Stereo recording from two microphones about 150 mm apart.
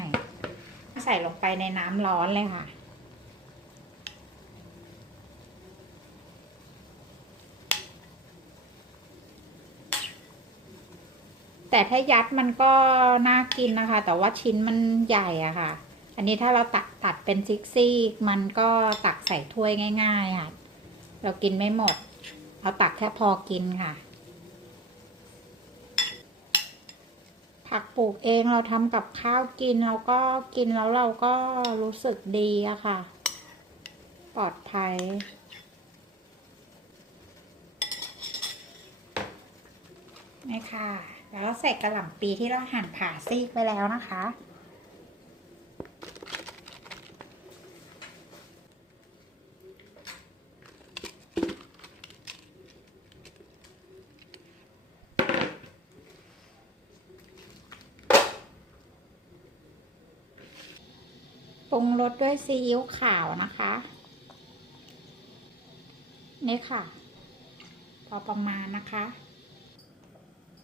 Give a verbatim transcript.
ใส่ลงไปในน้ำร้อนเลยค่ะแต่ถ้ายัดมันก็น่ากินนะคะแต่ว่าชิ้นมันใหญ่อะค่ะอันนี้ถ้าเราตัดตัดเป็นซิกซี่มันก็ตักใส่ถ้วยง่ายๆค่ะเรากินไม่หมดเราตักแค่พอกินค่ะผักปลูกเองเราทำกับข้าวกินเราก็กินแล้วเราก็รู้สึกดีอะค่ะปลอดภัยนี่ค่ะแล้วใส่กระหล่ำปีที่เราหั่นผ่าซีกไปแล้วนะคะปรุงรสด้วยซีอิ๊วขาวนะคะนี่ค่ะพอประมาณนะคะ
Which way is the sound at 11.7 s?
40° right (ahead or behind).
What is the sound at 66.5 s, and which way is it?
Speech, 35° right (ahead or behind).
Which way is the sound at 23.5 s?
40° right (ahead or behind).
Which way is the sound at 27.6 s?
40° right (ahead or behind).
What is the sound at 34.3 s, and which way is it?
A woman's voice, 40° right (ahead or behind).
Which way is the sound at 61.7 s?
35° right (ahead or behind).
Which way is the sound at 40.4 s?
45° right (ahead or behind).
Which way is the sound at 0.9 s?
50° right (ahead or behind).